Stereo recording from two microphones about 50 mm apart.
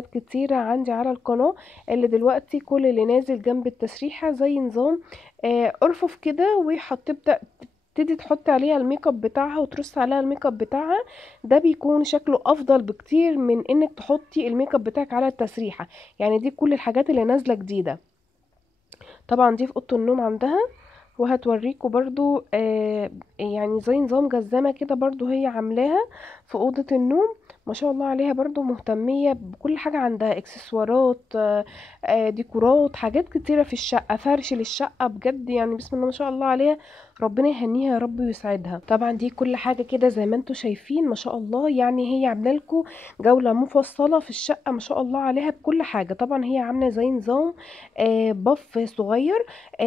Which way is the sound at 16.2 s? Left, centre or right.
Centre.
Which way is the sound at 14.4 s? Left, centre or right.
Right.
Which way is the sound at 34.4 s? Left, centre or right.
Centre.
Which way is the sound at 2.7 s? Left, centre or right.
Centre.